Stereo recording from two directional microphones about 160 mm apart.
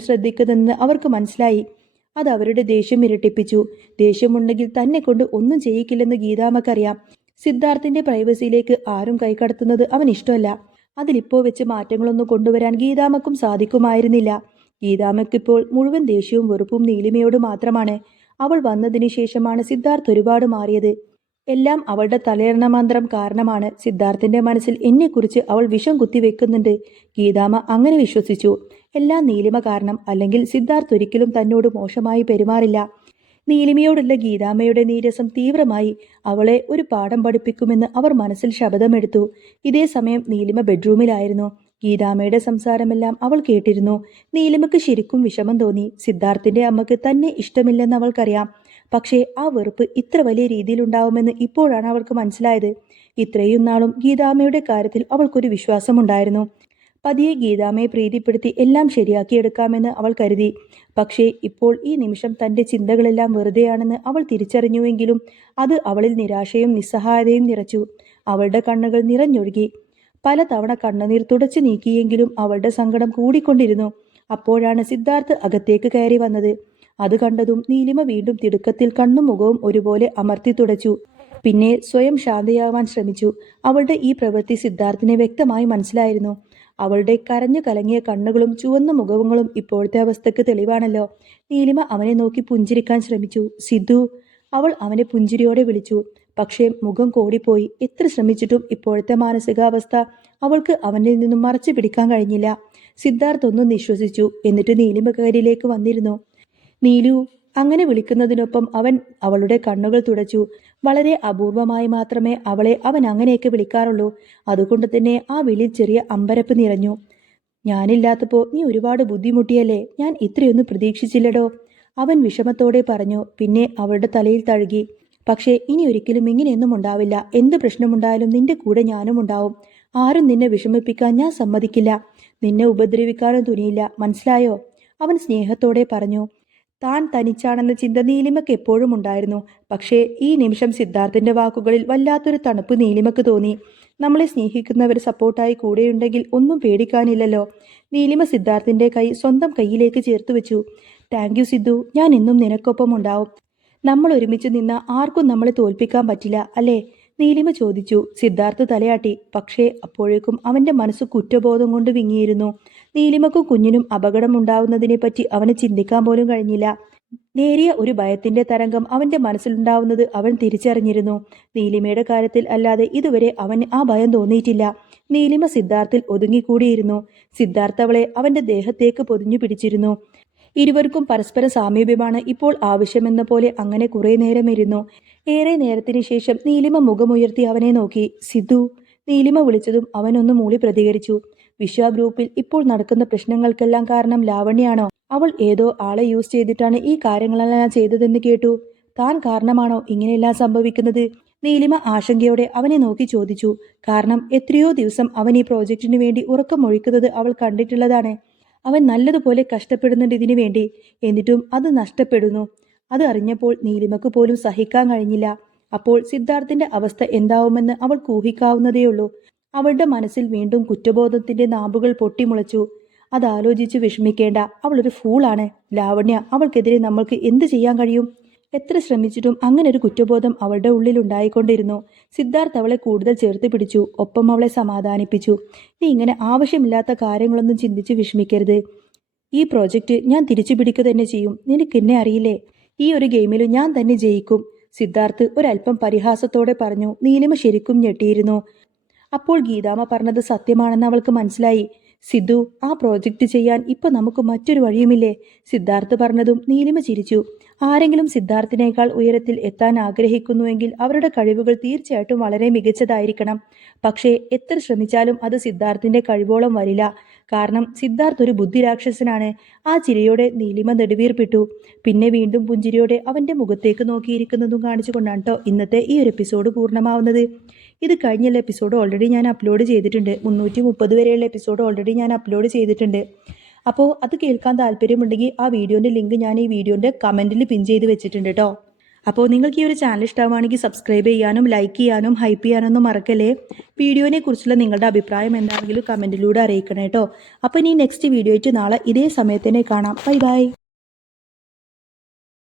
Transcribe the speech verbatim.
ശ്രദ്ധിക്കുന്നതെന്ന് അവർക്ക് മനസ്സിലായി. അത് അവരുടെ ദേഷ്യം ഇരട്ടിപ്പിച്ചു. ദേഷ്യമുണ്ടെങ്കിൽ തന്നെ കൊണ്ട് ഒന്നും ചെയ്യിക്കില്ലെന്ന് ഗീതാമ്മക്കറിയാം. സിദ്ധാർത്ഥിന്റെ പ്രൈവസിയിലേക്ക് ആരും കൈകടത്തുന്നത് അവൻ ഇഷ്ടമല്ല. അതിലിപ്പോ വെച്ച് മാറ്റങ്ങളൊന്നും കൊണ്ടുവരാൻ ഗീതാമ്മക്കും സാധിക്കുമായിരുന്നില്ല. ഗീതാമ്മയ്ക്കിപ്പോൾ മുഴുവൻ ദേഷ്യവും വെറുപ്പും നീലിമയോട് മാത്രമാണ്. അവൾ വന്നതിന് ശേഷമാണ് സിദ്ധാർത്ഥ് ഒരുപാട് മാറിയത്. എല്ലാം അവളുടെ തലയെണ്ണ മന്ത്രം കാരണമാണ്. സിദ്ധാർത്ഥിന്റെ മനസ്സിൽ എന്നെക്കുറിച്ച് അവൾ വിഷം കുത്തിവെക്കുന്നുണ്ട്. ഗീതാമ്മ അങ്ങനെ വിശ്വസിച്ചു. എല്ലാം നീലിമ കാരണം, അല്ലെങ്കിൽ സിദ്ധാർത്ഥ് ഒരിക്കലും തന്നോട് മോശമായി പെരുമാറില്ല. നീലിമയോടുള്ള ഗീതാമ്മയുടെ നീരസം തീവ്രമായി. അവളെ ഒരു പാഠം പഠിപ്പിക്കുമെന്ന് അവർ മനസ്സിൽ ശപഥമെടുത്തു. ഇതേ സമയം നീലിമ ബെഡ്റൂമിലായിരുന്നു. ഗീതാമ്മയുടെ സംസാരമെല്ലാം അവൾ കേട്ടിരുന്നു. നീലിമയ്ക്ക് ശരിക്കും വിഷമം തോന്നി. സിദ്ധാർത്ഥിന്റെ അമ്മക്ക് തന്നെ ഇഷ്ടമില്ലെന്ന് അവൾക്കറിയാം. പക്ഷേ ആ വെറുപ്പ് ഇത്ര വലിയ രീതിയിൽ ഉണ്ടാവുമെന്ന് ഇപ്പോഴാണ് അവൾക്ക് മനസ്സിലായത്. ഇത്രയും നാളും ഗീതാമ്മയുടെ കാര്യത്തിൽ അവൾക്കൊരു വിശ്വാസമുണ്ടായിരുന്നു. പതിയെ ഗീതാമ്മയെ പ്രീതിപ്പെടുത്തി എല്ലാം ശരിയാക്കിയെടുക്കാമെന്ന് അവൾ കരുതി. പക്ഷേ ഇപ്പോൾ ഈ നിമിഷം തൻ്റെ ചിന്തകളെല്ലാം വെറുതെയാണെന്ന് അവൾ തിരിച്ചറിഞ്ഞുവെങ്കിലും അത് അവളിൽ നിരാശയും നിസ്സഹായതയും നിറച്ചു. അവളുടെ കണ്ണുകൾ നിറഞ്ഞൊഴുകി. പലതവണ കണ്ണുനീർ തുടച്ചു നീക്കിയെങ്കിലും അവളുടെ സങ്കടം കൂടിക്കൊണ്ടിരുന്നു. അപ്പോഴാണ് സിദ്ധാർത്ഥ് അകത്തേക്ക് കയറി വന്നത്. അത് കണ്ടതും നീലിമ വീണ്ടും തിടുക്കത്തിൽ കണ്ണും മുഖവും ഒരുപോലെ അമർത്തി തുടച്ചു. പിന്നെ സ്വയം ശാന്തയാവാൻ ശ്രമിച്ചു. അവളുടെ ഈ പ്രവൃത്തി സിദ്ധാർത്ഥിനെ വ്യക്തമായി മനസ്സിലായിരുന്നു. അവളുടെ കരഞ്ഞു കലങ്ങിയ കണ്ണുകളും ചുവന്ന മുഖങ്ങളും ഇപ്പോഴത്തെ അവസ്ഥക്ക് തെളിവാണല്ലോ. നീലിമ അവനെ നോക്കി പുഞ്ചിരിക്കാൻ ശ്രമിച്ചു. സിദ്ധു, അവൾ അവനെ പുഞ്ചിരിയോടെ വിളിച്ചു. പക്ഷേ മുഖം കോടിപ്പോയി. എത്ര ശ്രമിച്ചിട്ടും ഇപ്പോഴത്തെ മാനസികാവസ്ഥ അവൾക്ക് അവനിൽ നിന്നും മറച്ചു പിടിക്കാൻ കഴിഞ്ഞില്ല. സിദ്ധാർത്ഥ് ഒന്നും നിശ്വസിച്ചു. എന്നിട്ട് നീലിമ കരിയിലേക്ക് വന്നിരുന്നു. നീലു അങ്ങനെ വിളിക്കുന്നതിനൊപ്പം അവൻ അവളുടെ കണ്ണുകൾ തുടച്ചു. വളരെ അപൂർവമായി മാത്രമേ അവളെ അവൻ അങ്ങനെയൊക്കെ വിളിക്കാറുള്ളൂ. അതുകൊണ്ട് തന്നെ ആ വിളിയിൽ ചെറിയ അമ്പരപ്പ് നിറഞ്ഞു. ഞാനില്ലാത്തപ്പോ നീ ഒരുപാട് ബുദ്ധിമുട്ടിയല്ലേ? ഞാൻ ഇത്രയൊന്നും പ്രതീക്ഷിച്ചില്ലടോ, അവൻ വിഷമത്തോടെ പറഞ്ഞു. പിന്നെ അവളുടെ തലയിൽ തഴുകി. പക്ഷേ ഇനി ഒരിക്കലും ഇങ്ങനെയൊന്നും ഉണ്ടാവില്ല. എന്ത് പ്രശ്നമുണ്ടായാലും നിന്റെ കൂടെ ഞാനും ഉണ്ടാവും. ആരും നിന്നെ വിഷമിപ്പിക്കാൻ ഞാൻ സമ്മതിക്കില്ല. നിന്നെ ഉപദ്രവിക്കാനും തുനിയില്ല, മനസ്സിലായോ? അവൻ സ്നേഹത്തോടെ പറഞ്ഞു. താൻ തനിച്ചാണെന്ന ചിന്ത നീലിമയ്ക്ക് എപ്പോഴും ഉണ്ടായിരുന്നു. പക്ഷേ ഈ നിമിഷം സിദ്ധാർത്ഥിന്റെ വാക്കുകളിൽ വല്ലാത്തൊരു തണുപ്പ് നീലിമയ്ക്ക് തോന്നി. നമ്മളെ സ്നേഹിക്കുന്നവർ സപ്പോർട്ടായി കൂടെയുണ്ടെങ്കിൽ ഒന്നും പേടിക്കാനില്ലല്ലോ. നീലിമ സിദ്ധാർത്ഥിന്റെ കൈ സ്വന്തം കൈയിലേക്ക് ചേർത്ത് വെച്ചു. താങ്ക് യു സിദ്ധു, ഞാൻ എന്നും നിനക്കൊപ്പം ഉണ്ടാവും. നമ്മൾ ഒരുമിച്ച് നിന്ന ആർക്കും നമ്മളെ തോൽപ്പിക്കാൻ പറ്റില്ല അല്ലേ? നീലിമ ചോദിച്ചു. സിദ്ധാർത്ഥ് തലയാട്ടി. പക്ഷേ അപ്പോഴേക്കും അവന്റെ മനസ്സ് കുറ്റബോധം കൊണ്ട് വിങ്ങിയിരുന്നു. നീലിമക്കും കുഞ്ഞിനും അപകടം ഉണ്ടാവുന്നതിനെ പറ്റി അവന് ചിന്തിക്കാൻ പോലും കഴിഞ്ഞില്ല. നേരിയ ഒരു ഭയത്തിന്റെ തരംഗം അവന്റെ മനസ്സിലുണ്ടാവുന്നത് അവൻ തിരിച്ചറിഞ്ഞിരുന്നു. നീലിമയുടെ കാര്യത്തിൽ അല്ലാതെ ഇതുവരെ അവന് ആ ഭയം തോന്നിയിട്ടില്ല. നീലിമ സിദ്ധാർത്ഥിൽ ഒതുങ്ങിക്കൂടിയിരുന്നു. സിദ്ധാർത്ഥ അവളെ അവന്റെ ദേഹത്തേക്ക് പൊതിഞ്ഞു പിടിച്ചിരുന്നു. ഇരുവർക്കും പരസ്പര സാമീപ്യമാണ് ഇപ്പോൾ ആവശ്യമെന്ന പോലെ അങ്ങനെ കുറെ നേരം ഇരുന്നു. ഏറെ നേരത്തിന് ശേഷം നീലിമ മുഖമുയർത്തി അവനെ നോക്കി. സിദ്ധു. നീലിമ വിളിച്ചതും അവനൊന്ന് മൂളി പ്രതികരിച്ചു. വിശ്വ ഗ്രൂപ്പിൽ ഇപ്പോൾ നടക്കുന്ന പ്രശ്നങ്ങൾക്കെല്ലാം കാരണം ലാവണ്യാണോ? അവൾ ഏതോ ആളെ യൂസ് ചെയ്തിട്ടാണ് ഈ കാര്യങ്ങളെല്ലാം ചെയ്തതെന്ന് കേട്ടു. താൻ കാരണമാണോ ഇങ്ങനെയെല്ലാം സംഭവിക്കുന്നത്? നീലിമ ആശങ്കയോടെ അവനെ നോക്കി ചോദിച്ചു. കാരണം എത്രയോ ദിവസം അവൻ ഈ പ്രോജക്റ്റിന് വേണ്ടി ഉറക്കമൊഴിക്കുന്നത് അവൾ കണ്ടിട്ടുള്ളതാണ്. അവൻ നല്ലതുപോലെ കഷ്ടപ്പെടുന്നുണ്ട് ഇതിനു വേണ്ടി. എന്നിട്ടും അത് നഷ്ടപ്പെടുന്നു. അത് അറിഞ്ഞപ്പോൾ നീലിമക്ക് പോലും സഹിക്കാൻ കഴിഞ്ഞില്ല. അപ്പോൾ സിദ്ധാർത്ഥിന്റെ അവസ്ഥ എന്താവുമെന്ന് അവൾ ഊഹിക്കാവുന്നതേയുള്ളൂ. അവളുടെ മനസ്സിൽ വീണ്ടും കുറ്റബോധത്തിന്റെ നാമ്പുകൾ പൊട്ടിമുളച്ചു. അതാലോചിച്ച് വിഷമിക്കേണ്ട. അവളൊരു ഫൂളാണ്. ലാവണ്യ, അവൾക്കെതിരെ നമ്മൾക്ക് എന്ത് ചെയ്യാൻ കഴിയും? എത്ര ശ്രമിച്ചിട്ടും അങ്ങനെ ഒരു കുറ്റബോധം അവളുടെ ഉള്ളിൽ ഉണ്ടായിക്കൊണ്ടിരുന്നു. സിദ്ധാർത്ഥ് അവളെ കൂടുതൽ ചേർത്ത് പിടിച്ചു. ഒപ്പം അവളെ സമാധാനിപ്പിച്ചു. നീ ഇങ്ങനെ ആവശ്യമില്ലാത്ത കാര്യങ്ങളൊന്നും ചിന്തിച്ച് വിഷമിക്കരുത്. ഈ പ്രോജക്റ്റ് ഞാൻ തിരിച്ചു പിടിക്കുക തന്നെ ചെയ്യും. നിനക്കെന്നെ അറിയില്ലേ? ഈ ഒരു ഗെയിമിൽ ഞാൻ തന്നെ ജയിക്കും. സിദ്ധാർത്ഥ് ഒരല്പം പരിഹാസത്തോടെ പറഞ്ഞു. നീലിമ ശരിക്കും ഞെട്ടിയിരുന്നു. അപ്പോൾ ഗീതാമ്മ പറഞ്ഞത് സത്യമാണെന്ന് അവൾക്ക് മനസ്സിലായി. സിദ്ധു, ആ പ്രോജക്റ്റ് ചെയ്യാൻ ഇപ്പൊ നമുക്ക് മറ്റൊരു വഴിയുമില്ലേ? സിദ്ധാർത്ഥ് പറഞ്ഞതും നീലിമ ചിരിച്ചു. ആരെങ്കിലും സിദ്ധാർത്ഥിനേക്കാൾ ഉയരത്തിൽ എത്താൻ ആഗ്രഹിക്കുന്നുവെങ്കിൽ അവരുടെ കഴിവുകൾ തീർച്ചയായിട്ടും വളരെ മികച്ചതായിരിക്കണം. പക്ഷേ എത്ര ശ്രമിച്ചാലും അത് സിദ്ധാർത്ഥിന്റെ കഴിവോളം വരില്ല. കാരണം സിദ്ധാർത്ഥ് ഒരു ബുദ്ധിരാക്ഷസനാണ്. ആ ചിരിയോടെ നീലിമ നെടുവീർപ്പിട്ടു. പിന്നെ വീണ്ടും പുഞ്ചിരിയോടെ അവന്റെ മുഖത്തേക്ക് നോക്കിയിരിക്കുന്നതും കാണിച്ചുകൊണ്ടാണ് കേട്ടോ ഇന്നത്തെ ഈ ഒരു എപ്പിസോഡ് പൂർണ്ണമാവുന്നത്. ഇത് കഴിഞ്ഞുള്ള എപ്പിസോഡ് ഓൾറെഡി ഞാൻ അപ്ലോഡ് ചെയ്തിട്ടുണ്ട്. മുന്നൂറ്റി മുപ്പത് വരെയുള്ള എപ്പിസോഡ് ഓൾറെഡി ഞാൻ അപ്ലോഡ് ചെയ്തിട്ടുണ്ട്. അപ്പോൾ അത് കേൾക്കാൻ താല്പര്യമുണ്ടെങ്കിൽ ആ വീഡിയോൻ്റെ ലിങ്ക് ഞാൻ ഈ വീഡിയോൻ്റെ കമൻറ്റിൽ പിൻ ചെയ്ത് വെച്ചിട്ടുണ്ട് കേട്ടോ. അപ്പോൾ നിങ്ങൾക്ക് ഈ ഒരു ചാനൽ ഇഷ്ടമാണെങ്കിൽ സബ്സ്ക്രൈബ് ചെയ്യാനും ലൈക്ക് ചെയ്യാനും ഹൈപ്പ് ചെയ്യാനൊന്നും മറക്കല്ലേ. വീഡിയോനെ കുറിച്ചുള്ള നിങ്ങളുടെ അഭിപ്രായം എന്താണെങ്കിലും കമൻറ്റിലൂടെ അറിയിക്കണം കേട്ടോ. അപ്പോൾ ഇനി നെക്സ്റ്റ് വീഡിയോ ആയിട്ട് നാളെ ഇതേ സമയത്ത് തന്നെ കാണാം. Bye bye.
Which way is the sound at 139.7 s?
40° right (ahead or behind).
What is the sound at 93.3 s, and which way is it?
Speech, 45° right (ahead or behind).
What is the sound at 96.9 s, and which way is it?
Speech, 30° right (ahead or behind).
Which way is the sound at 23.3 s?
35° right (ahead or behind).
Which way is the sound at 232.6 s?
35° right (ahead or behind).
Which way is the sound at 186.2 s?
35° right (ahead or behind).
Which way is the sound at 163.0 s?
35° right (ahead or behind).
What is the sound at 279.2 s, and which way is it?
A woman's voice, 50° right (ahead or behind).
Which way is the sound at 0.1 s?
35° right (ahead or behind).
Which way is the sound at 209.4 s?
45° right (ahead or behind).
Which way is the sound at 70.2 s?
35° right (ahead or behind).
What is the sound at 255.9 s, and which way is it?
A woman's voice, 40° right (ahead or behind).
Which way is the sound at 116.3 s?
40° right (ahead or behind).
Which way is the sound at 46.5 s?
40° right (ahead or behind).